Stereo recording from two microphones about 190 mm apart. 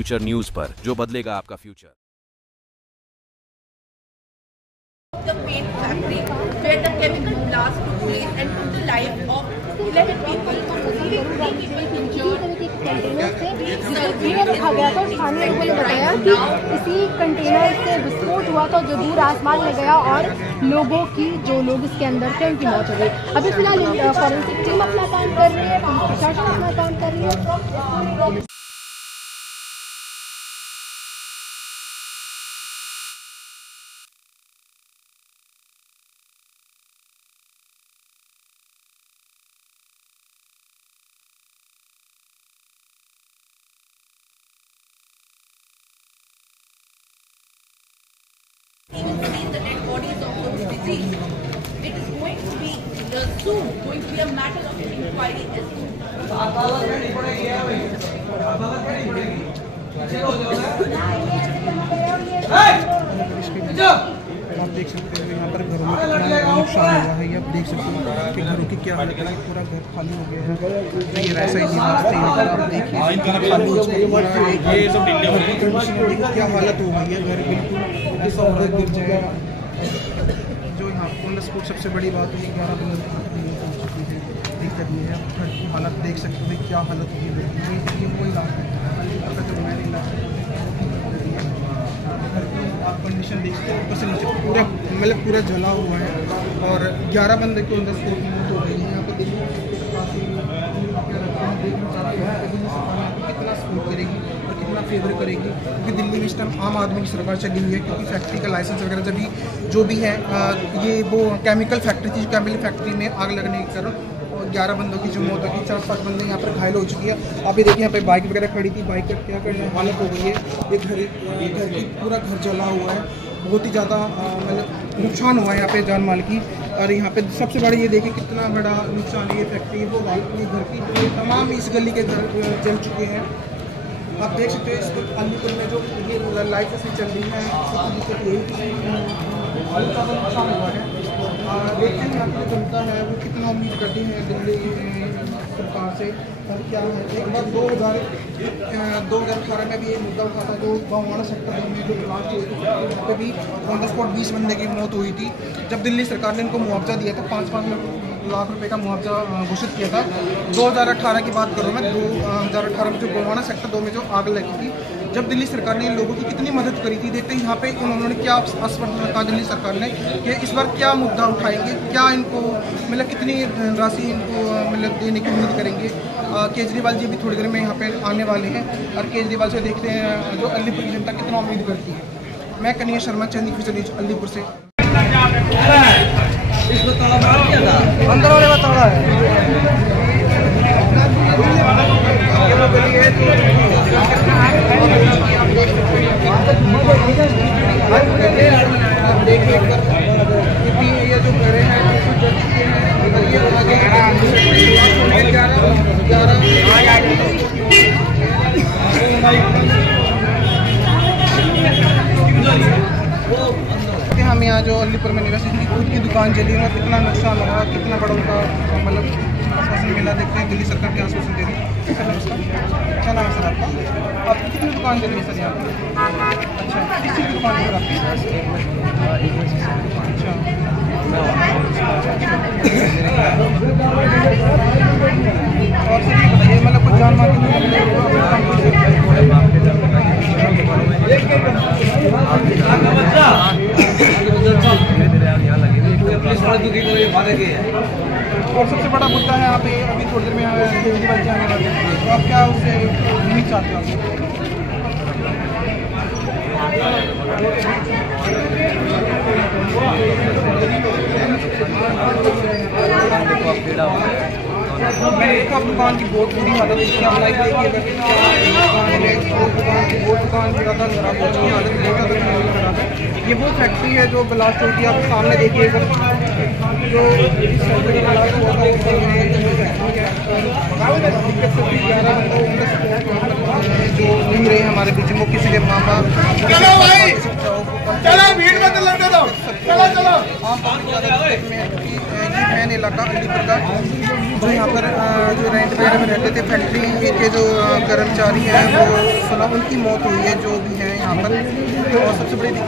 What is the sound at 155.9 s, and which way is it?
Speech, centre (ahead or behind).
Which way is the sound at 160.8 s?
5° right (ahead or behind).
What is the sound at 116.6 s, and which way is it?
Speech, 35° right (ahead or behind).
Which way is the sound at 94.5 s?
70° left (ahead or behind).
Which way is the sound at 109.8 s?
5° right (ahead or behind).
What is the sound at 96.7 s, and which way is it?
Speech, 80° left.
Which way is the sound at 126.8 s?
55° right (ahead or behind).